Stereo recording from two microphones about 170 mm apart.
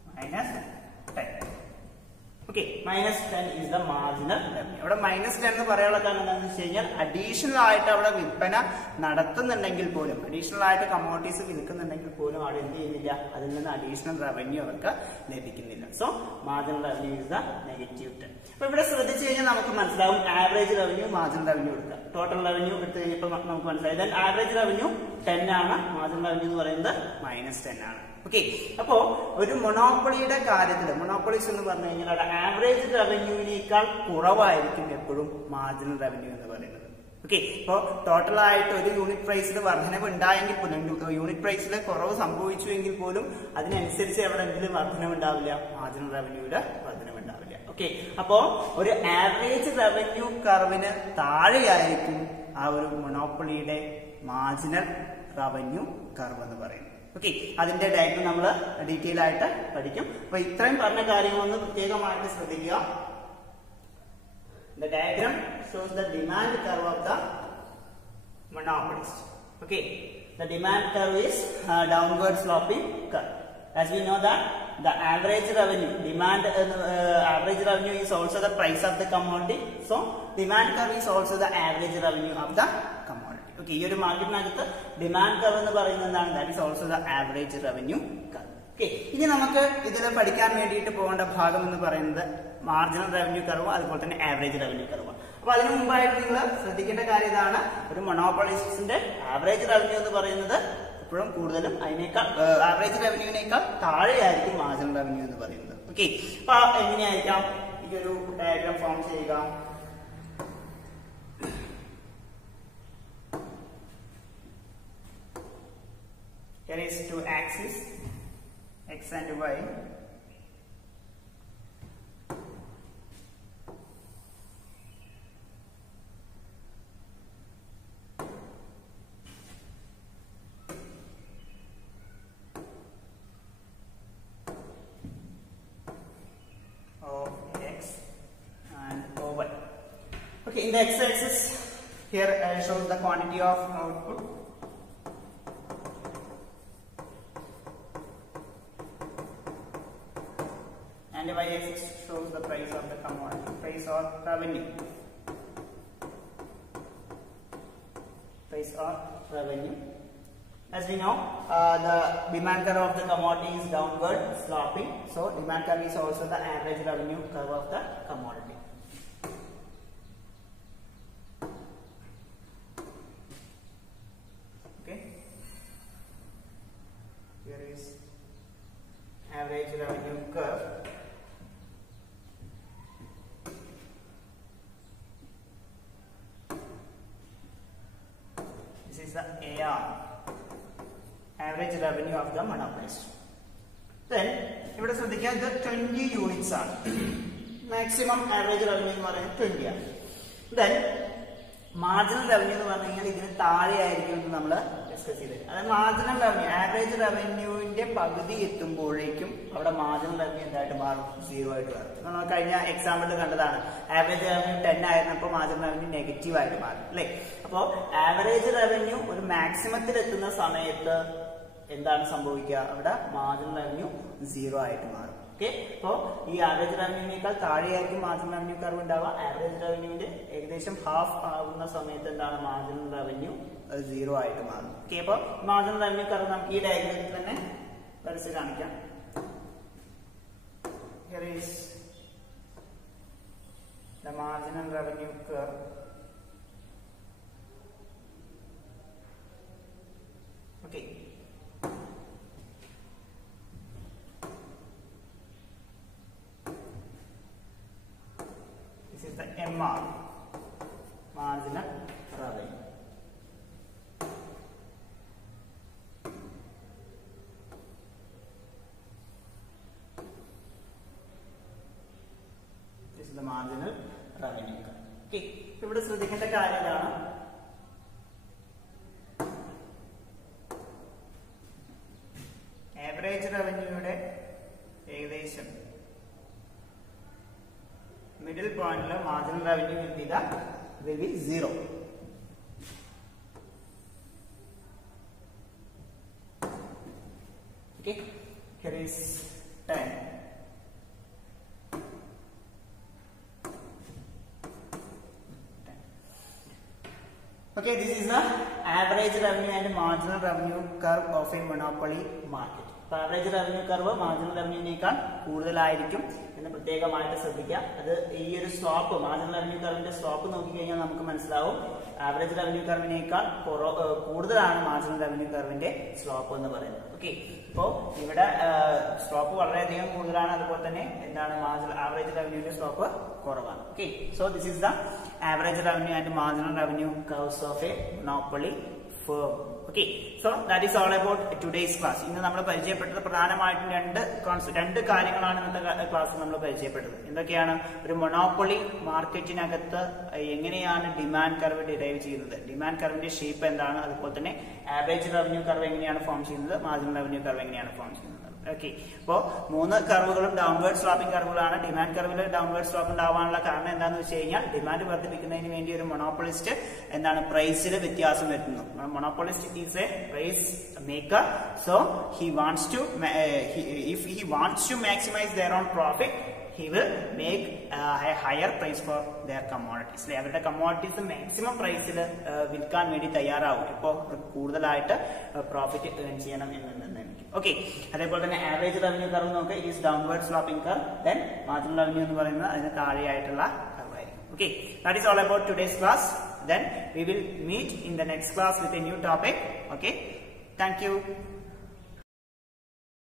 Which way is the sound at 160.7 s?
15° right (ahead or behind).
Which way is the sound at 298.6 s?
10° right (ahead or behind).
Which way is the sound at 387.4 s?
5° right (ahead or behind).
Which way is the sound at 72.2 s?
20° right (ahead or behind).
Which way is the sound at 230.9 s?
15° right (ahead or behind).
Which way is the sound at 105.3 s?
5° right (ahead or behind).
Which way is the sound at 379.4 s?
Centre (ahead or behind).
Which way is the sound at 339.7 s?
10° right (ahead or behind).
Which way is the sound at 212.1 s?
15° right (ahead or behind).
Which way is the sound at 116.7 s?
10° right (ahead or behind).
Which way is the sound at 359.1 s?
Centre (ahead or behind).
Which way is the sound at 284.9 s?
Centre (ahead or behind).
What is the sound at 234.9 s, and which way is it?
A man's voice, 10° right (ahead or behind).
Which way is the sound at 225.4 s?
10° right (ahead or behind).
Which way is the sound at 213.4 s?
10° right (ahead or behind).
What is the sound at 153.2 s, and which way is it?
A man's voice, 15° right (ahead or behind).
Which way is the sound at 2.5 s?
10° right (ahead or behind).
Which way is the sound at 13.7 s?
10° right (ahead or behind).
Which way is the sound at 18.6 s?
10° right (ahead or behind).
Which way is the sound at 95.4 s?
10° right (ahead or behind).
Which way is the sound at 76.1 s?
10° right (ahead or behind).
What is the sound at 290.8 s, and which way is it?
Speech, 15° right (ahead or behind).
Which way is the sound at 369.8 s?
10° right (ahead or behind).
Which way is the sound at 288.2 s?
Centre (ahead or behind).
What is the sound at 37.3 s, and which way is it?
A man's voice, 10° right (ahead or behind).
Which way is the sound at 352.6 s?
5° right (ahead or behind).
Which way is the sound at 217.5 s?
10° right (ahead or behind).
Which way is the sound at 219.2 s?
15° right (ahead or behind).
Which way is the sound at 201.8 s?
10° right (ahead or behind).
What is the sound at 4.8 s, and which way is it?
A man's voice, 10° right (ahead or behind).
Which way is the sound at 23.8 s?
10° right (ahead or behind).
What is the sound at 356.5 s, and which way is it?
A man's voice, 10° right (ahead or behind).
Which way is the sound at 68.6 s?
5° right (ahead or behind).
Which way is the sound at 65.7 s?
15° right (ahead or behind).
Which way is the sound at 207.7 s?
10° right (ahead or behind).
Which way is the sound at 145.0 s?
Centre (ahead or behind).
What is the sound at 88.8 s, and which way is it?
A man's voice, 20° right (ahead or behind).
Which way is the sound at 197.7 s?
25° right (ahead or behind).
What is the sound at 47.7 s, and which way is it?
A man's voice, 10° right (ahead or behind).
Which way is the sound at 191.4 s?
Centre (ahead or behind).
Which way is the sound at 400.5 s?
5° right (ahead or behind).